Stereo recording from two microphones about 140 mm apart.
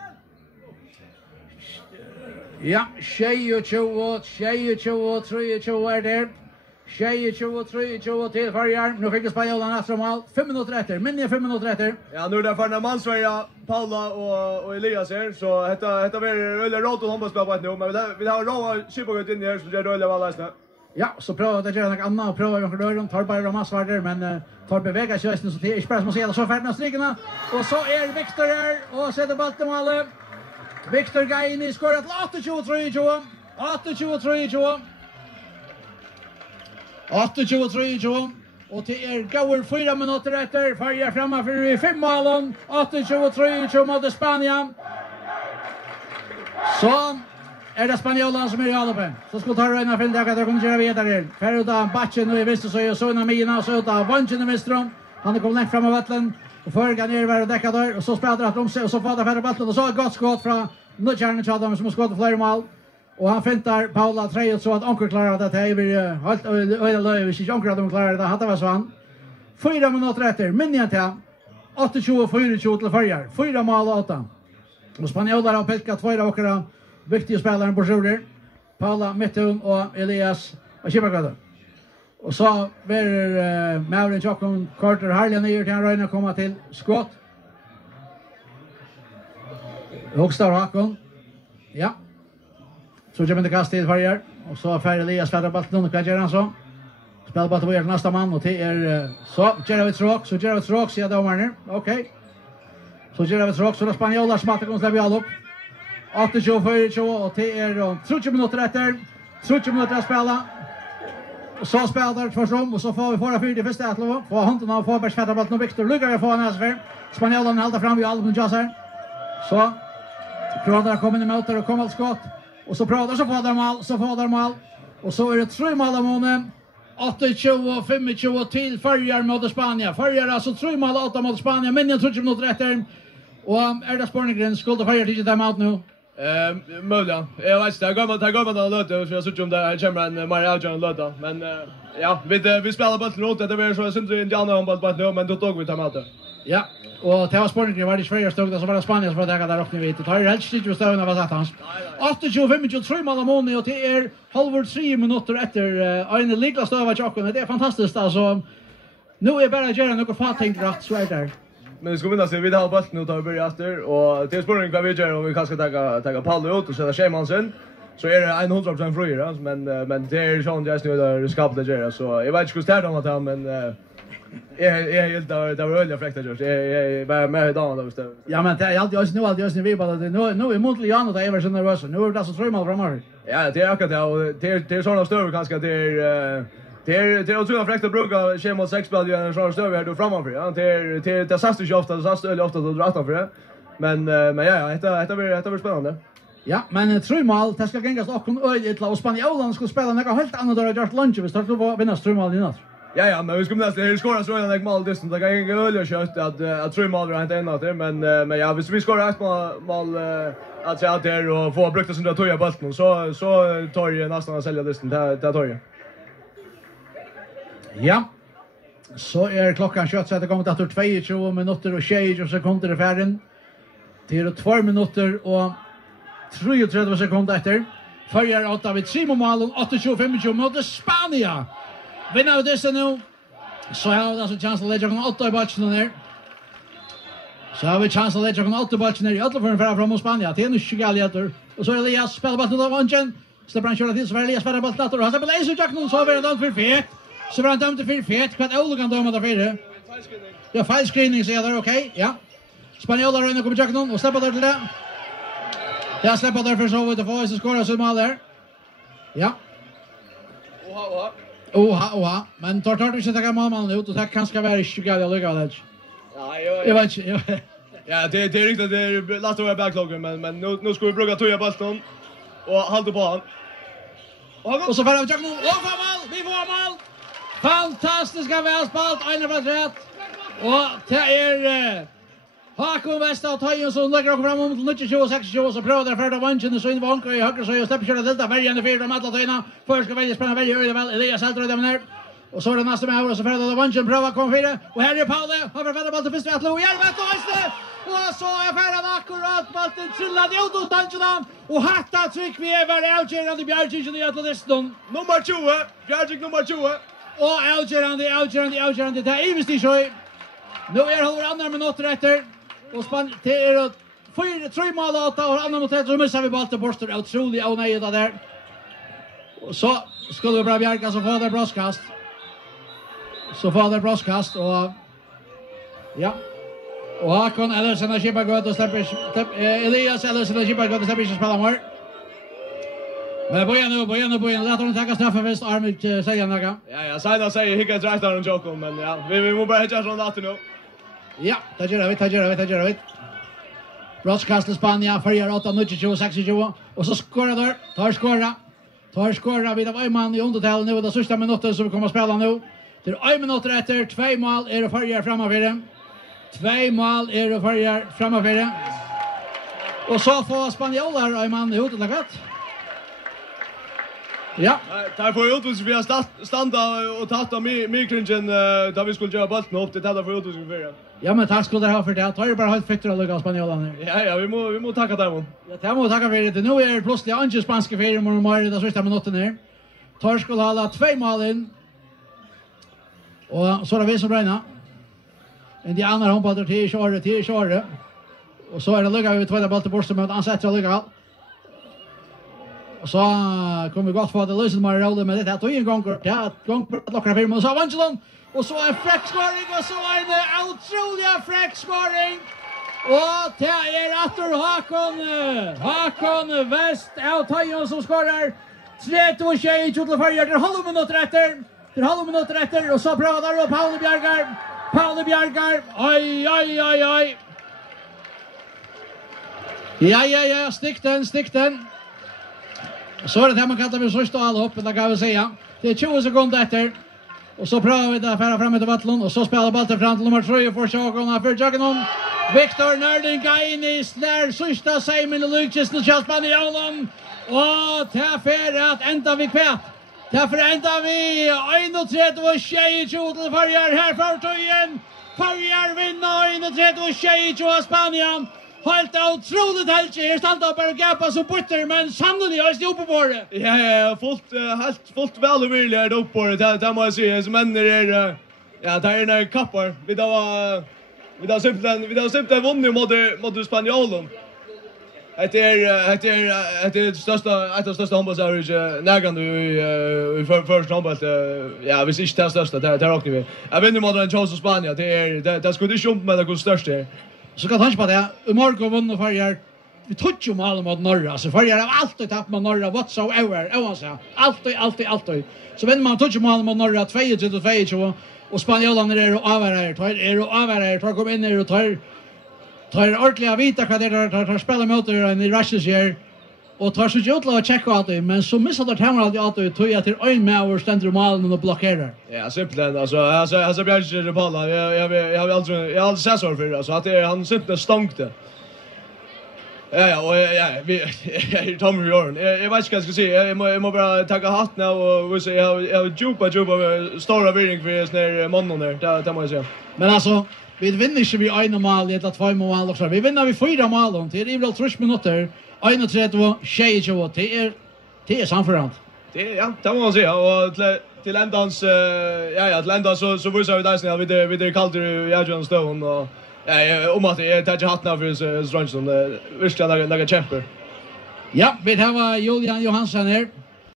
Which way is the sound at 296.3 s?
40° right (ahead or behind).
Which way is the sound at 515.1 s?
50° right (ahead or behind).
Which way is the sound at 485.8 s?
40° right (ahead or behind).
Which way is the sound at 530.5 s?
45° right (ahead or behind).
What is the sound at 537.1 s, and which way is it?
A man's voice, 45° right (ahead or behind).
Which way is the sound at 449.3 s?
35° right (ahead or behind).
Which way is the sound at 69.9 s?
25° right (ahead or behind).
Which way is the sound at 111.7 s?
25° right (ahead or behind).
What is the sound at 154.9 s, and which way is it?
A man's voice, 30° right (ahead or behind).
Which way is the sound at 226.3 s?
40° right (ahead or behind).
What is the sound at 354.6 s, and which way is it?
A man's voice, 40° right (ahead or behind).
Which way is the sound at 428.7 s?
30° right (ahead or behind).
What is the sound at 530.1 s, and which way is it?
A man's voice, 60° right (ahead or behind).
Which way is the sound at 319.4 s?
35° right (ahead or behind).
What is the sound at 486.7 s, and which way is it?
A man's voice, 70° right (ahead or behind).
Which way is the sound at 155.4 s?
45° right (ahead or behind).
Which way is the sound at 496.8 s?
45° right (ahead or behind).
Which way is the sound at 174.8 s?
35° right (ahead or behind).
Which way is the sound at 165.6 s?
35° right (ahead or behind).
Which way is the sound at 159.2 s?
45° right (ahead or behind).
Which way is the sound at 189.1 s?
30° right (ahead or behind).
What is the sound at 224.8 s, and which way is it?
Speech, 25° right (ahead or behind).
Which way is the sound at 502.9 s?
55° right (ahead or behind).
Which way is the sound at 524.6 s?
50° right (ahead or behind).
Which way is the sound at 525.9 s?
70° right (ahead or behind).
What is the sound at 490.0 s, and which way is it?
A man's voice, 45° right (ahead or behind).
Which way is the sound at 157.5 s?
30° right (ahead or behind).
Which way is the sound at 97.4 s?
25° right (ahead or behind).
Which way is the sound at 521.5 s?
70° right (ahead or behind).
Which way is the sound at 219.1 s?
35° right (ahead or behind).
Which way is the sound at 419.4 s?
35° right (ahead or behind).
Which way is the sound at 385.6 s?
40° right (ahead or behind).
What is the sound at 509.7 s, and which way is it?
A man's voice, 65° right (ahead or behind).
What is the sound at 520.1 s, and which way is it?
Speech, 50° right (ahead or behind).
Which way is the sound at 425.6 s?
35° right (ahead or behind).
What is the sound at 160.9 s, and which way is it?
Speech, 30° right (ahead or behind).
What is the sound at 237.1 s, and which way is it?
A man's voice, 35° right (ahead or behind).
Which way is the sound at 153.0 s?
30° right (ahead or behind).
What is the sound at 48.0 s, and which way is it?
A man's voice, 30° right (ahead or behind).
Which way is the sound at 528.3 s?
45° right (ahead or behind).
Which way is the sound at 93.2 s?
40° right (ahead or behind).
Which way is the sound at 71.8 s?
25° right (ahead or behind).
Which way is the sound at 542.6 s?
70° right (ahead or behind).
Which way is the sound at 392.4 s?
40° right (ahead or behind).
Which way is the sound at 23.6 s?
30° right (ahead or behind).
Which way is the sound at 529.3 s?
65° right (ahead or behind).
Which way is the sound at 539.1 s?
55° right (ahead or behind).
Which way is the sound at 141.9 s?
40° right (ahead or behind).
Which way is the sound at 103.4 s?
30° right (ahead or behind).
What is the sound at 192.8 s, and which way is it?
A man's voice, 25° right (ahead or behind).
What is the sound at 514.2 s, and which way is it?
Speech, 35° right (ahead or behind).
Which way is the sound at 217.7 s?
30° right (ahead or behind).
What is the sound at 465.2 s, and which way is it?
A man's voice, 40° right (ahead or behind).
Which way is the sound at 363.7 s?
35° right (ahead or behind).